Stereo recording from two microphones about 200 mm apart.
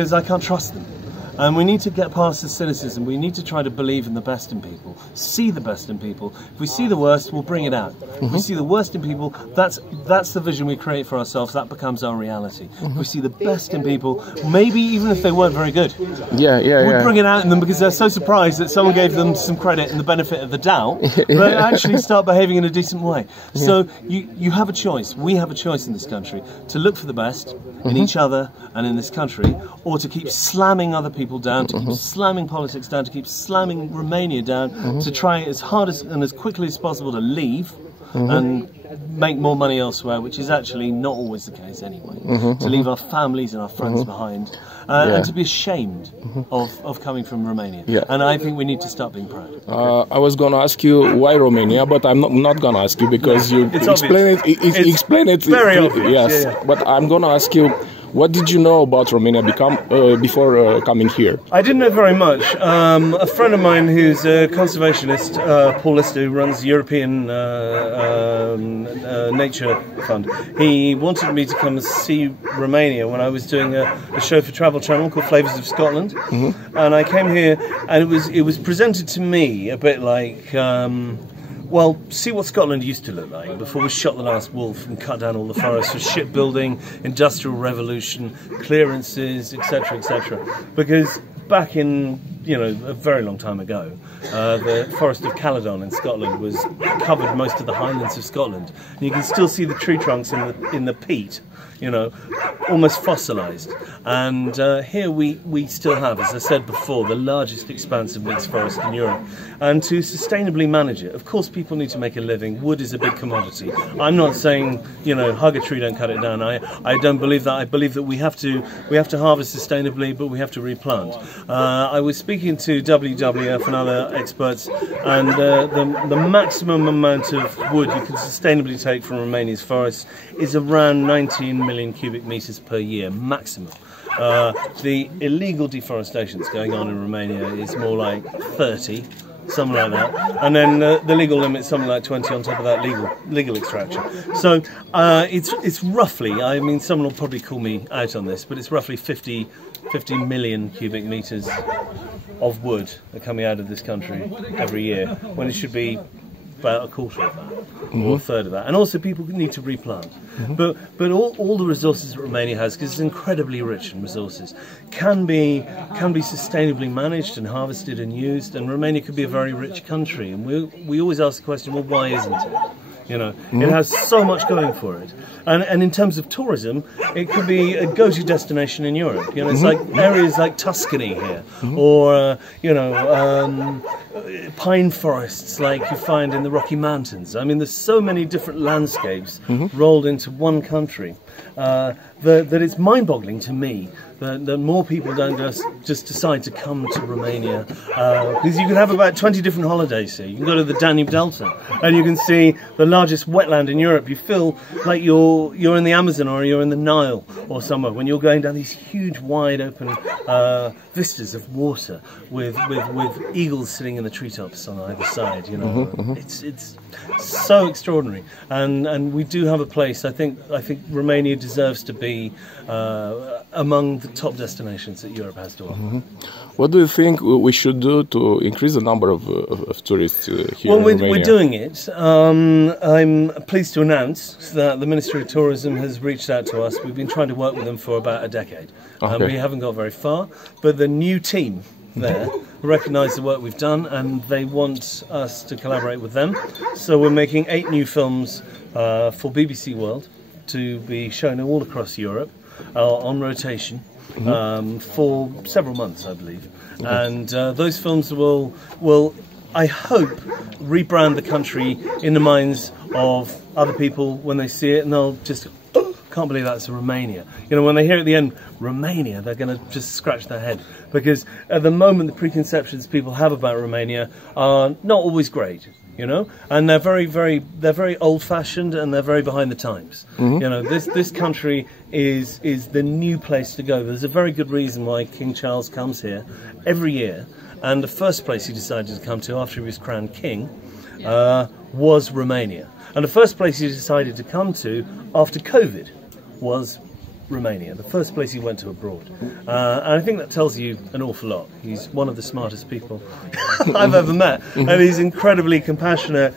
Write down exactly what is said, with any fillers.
Because I can't trust them. And we need to get past the cynicism. We need to try to believe in the best in people, see the best in people. If we see the worst, we'll bring it out. Mm-hmm. If we see the worst in people, that's that's the vision we create for ourselves. That becomes our reality. Mm-hmm. If we see the best in people, maybe even if they weren't very good, yeah, yeah, we'll yeah. bring it out in them because they're so surprised that someone gave them some credit and the benefit of the doubt, but yeah. actually start behaving in a decent way. Yeah. So you you have a choice. We have a choice in this country to look for the best mm-hmm. in each other and in this country, or to keep slamming other people down, to keep mm-hmm. slamming politics down, to keep slamming Romania down, mm-hmm. to try as hard as and as quickly as possible to leave mm-hmm. and make more money elsewhere, which is actually not always the case anyway. Mm-hmm. To leave our families and our friends mm-hmm. behind, uh, yeah. and to be ashamed mm-hmm. of, of coming from Romania. Yeah. And I think we need to start being proud. Uh, I was going to ask you why Romania, but I'm not, not going to ask you because you explain it, it, it, explain it. Very it, obvious. Yes, yeah, yeah. But I'm going to ask you, what did you know about Romania become, uh, before uh, coming here? I didn't know very much. Um, a friend of mine who's a conservationist, uh, Paul Lister, who runs the European uh, um, uh, Nature Fund, he wanted me to come and see Romania when I was doing a, a show for Travel Channel called Flavours of Scotland. Mm-hmm. And I came here, and it was it was presented to me a bit like... Um, Well, see what Scotland used to look like before we shot the last wolf and cut down all the forests for shipbuilding, industrial revolution, clearances, et cetera, et cetera. Because back in, you know, a very long time ago, uh, the Forest of Caledon in Scotland was covered most of the highlands of Scotland. And you can still see the tree trunks in the in the peat, you know, almost fossilised. And uh, here we, we still have, as I said before, the largest expanse of mixed forest in Europe. And to sustainably manage it, of course people need to make a living. Wood is a big commodity. I'm not saying, you know, hug a tree, don't cut it down. I, I don't believe that. I believe that we have to we have to harvest sustainably, but we have to replant. Uh, I was speaking to W W F and other experts, and uh, the, the maximum amount of wood you can sustainably take from Romania's forests is around nineteen million cubic meters per year, maximum. Uh, the illegal deforestation that's going on in Romania is more like thirty, something like that, and then uh, the legal limit something like twenty on top of that legal legal extraction. So uh, it's it's roughly, I mean, someone will probably call me out on this, but it's roughly fifty million cubic meters of wood are coming out of this country every year, when it should be about a quarter of that, mm-hmm. or a third of that. And also people need to replant. Mm-hmm. But but all, all the resources that Romania has, because it's incredibly rich in resources, can be can be sustainably managed and harvested and used, and Romania could be a very rich country. And we we always ask the question, well, why isn't it? You know, mm-hmm. It has so much going for it. And and in terms of tourism, it could be a go-to destination in Europe. You know, it's mm-hmm. like areas like Tuscany here, mm-hmm. or uh, you know, um, pine forests like you find in the Rocky Mountains. I mean, there's so many different landscapes mm-hmm. rolled into one country uh, that that it's mind-boggling to me that, that more people don't just just decide to come to Romania, uh, because you can have about twenty different holidays here. You can go to the Danube Delta, and you can see the largest wetland in Europe. You feel like you're you're in the Amazon or you're in the Nile or somewhere when you're going down these huge, wide open uh, vistas of water with with with eagles sitting in the treetops on either side. You know, mm-hmm, mm-hmm. it's it's so extraordinary, and and we do have a place. I think I think Romania deserves to be uh, among the top destinations that Europe has to offer. Mm-hmm. What do you think we should do to increase the number of, of, of tourists uh, here well, in we're, Romania? We're doing it. Um, I'm pleased to announce that the Ministry of Tourism has reached out to us. We've been trying to work with them for about a decade. Okay. Um, we haven't got very far, but the new team there recognise the work we've done, and they want us to collaborate with them. So we're making eight new films uh, for B B C World to be shown all across Europe uh, on rotation. Mm-hmm. um, for several months, I believe, mm-hmm. and uh, those films will, will, I hope, rebrand the country in the minds of other people when they see it, and they'll just, oh, can't believe that's Romania. You know, when they hear at the end, Romania, they're going to just scratch their head, because at the moment the preconceptions people have about Romania are not always great. You know, and they're very, very, they're very old-fashioned, and they're very behind the times. Mm-hmm. You know, this this country is is the new place to go. There's a very good reason why King Charles comes here every year, and the first place he decided to come to after he was crowned king uh, was Romania, and the first place he decided to come to after COVID was Romania, the first place he went to abroad. Uh, and I think that tells you an awful lot. He's one of the smartest people I've ever met, and he's incredibly compassionate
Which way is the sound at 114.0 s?
5° right (ahead or behind).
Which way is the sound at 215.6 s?
25° left (ahead or behind).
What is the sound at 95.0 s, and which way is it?
A man's voice, 5° right (ahead or behind).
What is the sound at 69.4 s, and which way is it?
Speech, centre (ahead or behind).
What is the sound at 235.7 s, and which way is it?
A man's voice, centre (ahead or behind).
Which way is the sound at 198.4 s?
Centre (ahead or behind).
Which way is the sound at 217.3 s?
Centre (ahead or behind).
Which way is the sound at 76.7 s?
Centre (ahead or behind).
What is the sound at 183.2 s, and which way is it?
A man's voice, centre (ahead or behind).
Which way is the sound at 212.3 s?
Centre (ahead or behind).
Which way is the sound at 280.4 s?
5° left (ahead or behind).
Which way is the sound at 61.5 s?
5° left (ahead or behind).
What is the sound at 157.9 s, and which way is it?
Speech, 25° left (ahead or behind).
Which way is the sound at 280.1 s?
25° left (ahead or behind).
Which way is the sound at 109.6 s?
5° right (ahead or behind).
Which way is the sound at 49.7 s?
25° left (ahead or behind).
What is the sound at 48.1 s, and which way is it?
Speech, 30° left (ahead or behind).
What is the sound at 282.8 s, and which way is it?
A man's voice, 5° left (ahead or behind).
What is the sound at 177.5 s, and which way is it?
A man's voice, centre (ahead or behind).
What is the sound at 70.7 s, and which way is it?
Speech, 5° left (ahead or behind).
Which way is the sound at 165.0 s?
Centre (ahead or behind).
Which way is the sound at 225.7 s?
25° left (ahead or behind).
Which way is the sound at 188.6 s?
5° left (ahead or behind).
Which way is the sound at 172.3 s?
30° left (ahead or behind).